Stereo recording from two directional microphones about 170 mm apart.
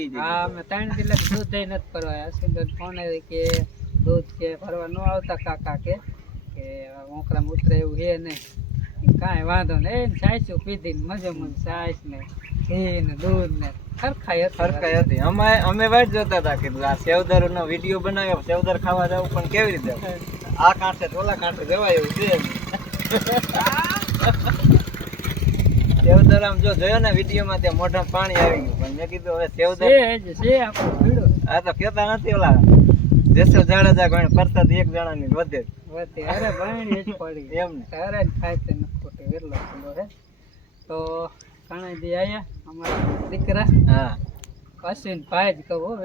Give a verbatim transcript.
હા મેં ત્રણ કિલો દૂધ દઈ નથી ભરવાયા સિંદર ફોન આવ્યો કે દૂધ કે ભરવા ન આવતા કાકા કે કે ઓંકરામાં ઉતરે એવું હે નહીં કાંઈ વાંધો નહીં એને સાચું પીધી ને મજા મજા સાસ ને ઘી ને દૂધ ને સરખાઈ હતી સરખાઈ હતી અમે અમે વાટ જોતા હતા કે આ સેવદર નો વિડીયો બનાવ્યો સેવદર ખાવા જાવ પણ કેવી રીતે આ કાંઠે ઓલા કાંઠે જવાય એવું છે સેવદર આમ જો જોયો ને વિડીયો માં ત્યાં મોઢા પાણી આવી ગયું પણ મેં કીધું હવે સેવદર છે છે આપણો ભીડો આ તો કેતા નથી ઓલા જેસલ જાડેજા કોણ પરતા એક જણાની વધે વધે અરે બાણી જ પડી એમ ને અરે ખાય તે ન ખોટે વેરલો હે તો કાણા દી આયા અમારા દીકરા હા અશ્વિન ભાઈ જ કહો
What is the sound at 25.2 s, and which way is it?
Vehicle, 75° left (ahead or behind).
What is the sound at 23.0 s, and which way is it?
Speech, 20° left (ahead or behind).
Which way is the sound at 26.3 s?
Centre (ahead or behind).